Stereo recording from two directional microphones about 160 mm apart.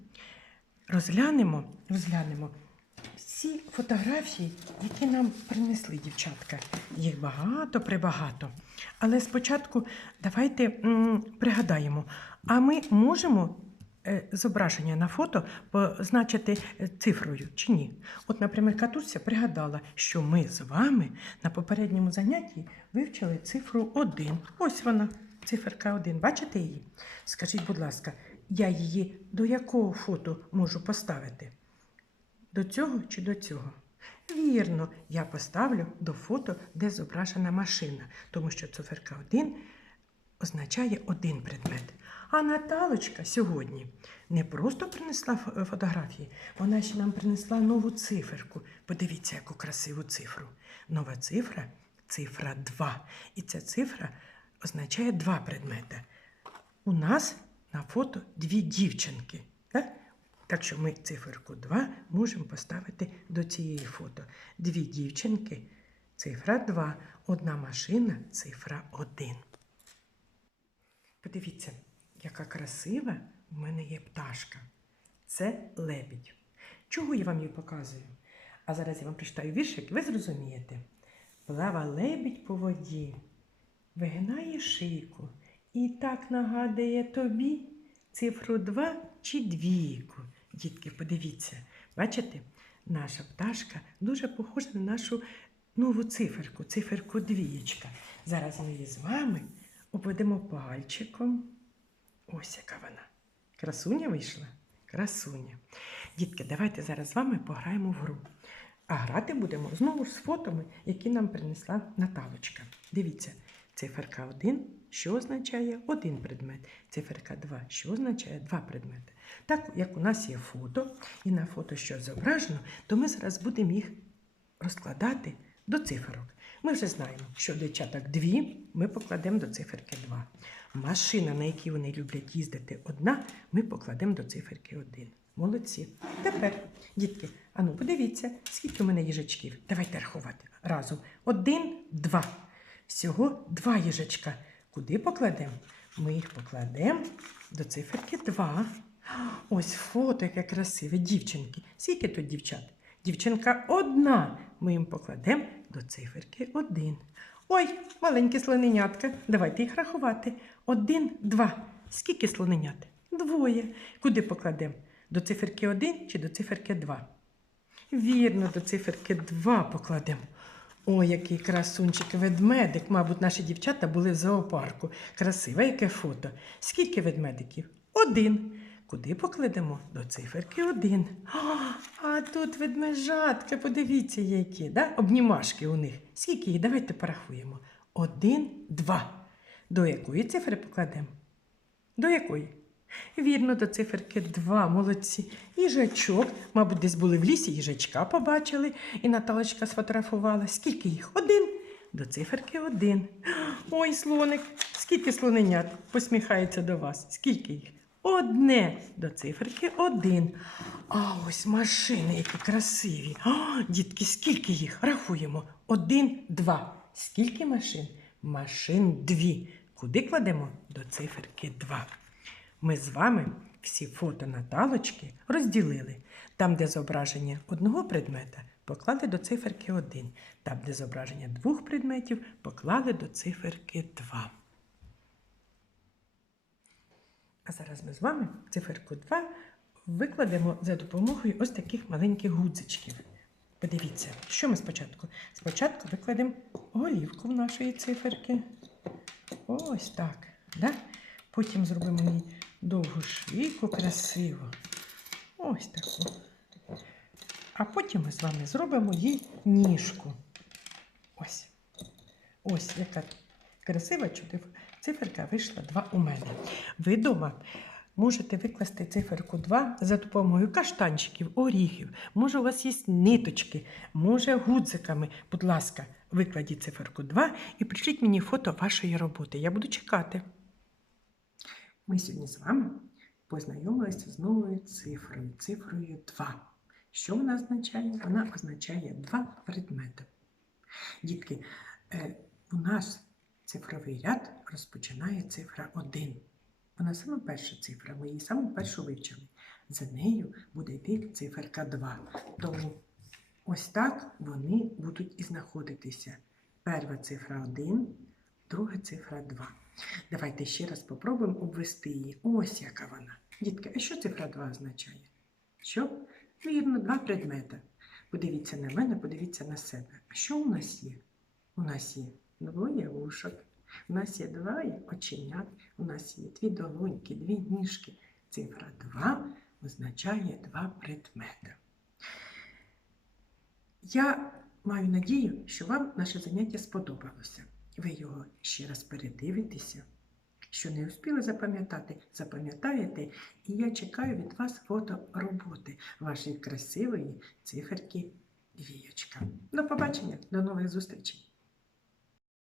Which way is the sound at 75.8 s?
5° left (ahead or behind).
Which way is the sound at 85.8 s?
15° left (ahead or behind).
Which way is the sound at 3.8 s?
40° left (ahead or behind).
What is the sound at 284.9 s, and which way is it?
A woman's voice, 5° left (ahead or behind).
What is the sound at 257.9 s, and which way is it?
A woman's voice, 20° left (ahead or behind).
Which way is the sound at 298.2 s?
5° left (ahead or behind).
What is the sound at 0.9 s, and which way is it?
Speech, 10° left (ahead or behind).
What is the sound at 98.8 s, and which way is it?
Speech, 20° left (ahead or behind).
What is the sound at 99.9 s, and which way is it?
Speech, 10° left (ahead or behind).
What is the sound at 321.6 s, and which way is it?
Speech, centre (ahead or behind).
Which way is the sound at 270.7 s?
15° left (ahead or behind).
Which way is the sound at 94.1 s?
Centre (ahead or behind).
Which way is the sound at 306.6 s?
5° right (ahead or behind).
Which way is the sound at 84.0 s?
20° left (ahead or behind).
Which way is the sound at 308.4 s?
5° right (ahead or behind).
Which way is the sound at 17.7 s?
25° left (ahead or behind).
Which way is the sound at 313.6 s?
Centre (ahead or behind).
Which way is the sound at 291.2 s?
5° left (ahead or behind).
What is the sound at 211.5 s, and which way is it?
Speech, 20° left (ahead or behind).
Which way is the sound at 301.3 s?
Centre (ahead or behind).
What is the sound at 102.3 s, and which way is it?
Speech, centre (ahead or behind).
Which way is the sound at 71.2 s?
5° left (ahead or behind).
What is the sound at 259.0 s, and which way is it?
Speech, 25° left (ahead or behind).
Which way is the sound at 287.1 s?
5° left (ahead or behind).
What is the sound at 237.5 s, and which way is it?
A woman's voice, 10° left (ahead or behind).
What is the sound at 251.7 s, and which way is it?
A woman's voice, 20° left (ahead or behind).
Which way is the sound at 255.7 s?
40° left (ahead or behind).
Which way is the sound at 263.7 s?
20° left (ahead or behind).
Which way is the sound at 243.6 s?
15° left (ahead or behind).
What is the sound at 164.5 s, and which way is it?
Speech, 10° left (ahead or behind).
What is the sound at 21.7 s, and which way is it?
A woman's voice, 20° left (ahead or behind).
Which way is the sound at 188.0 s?
20° left (ahead or behind).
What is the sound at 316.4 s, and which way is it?
Speech, 5° right (ahead or behind).